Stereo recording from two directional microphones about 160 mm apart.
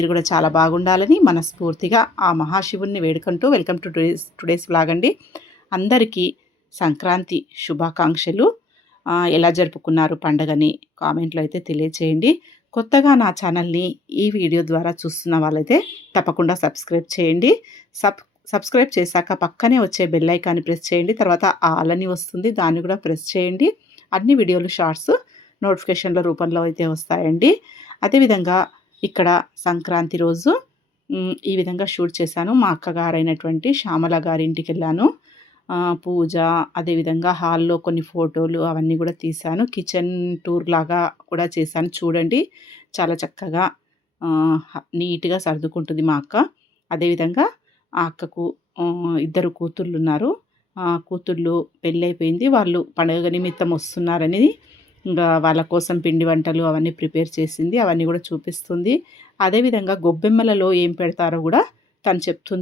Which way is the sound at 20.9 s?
20° left (ahead or behind).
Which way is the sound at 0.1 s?
20° left (ahead or behind).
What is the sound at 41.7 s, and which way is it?
Speech, 20° left (ahead or behind).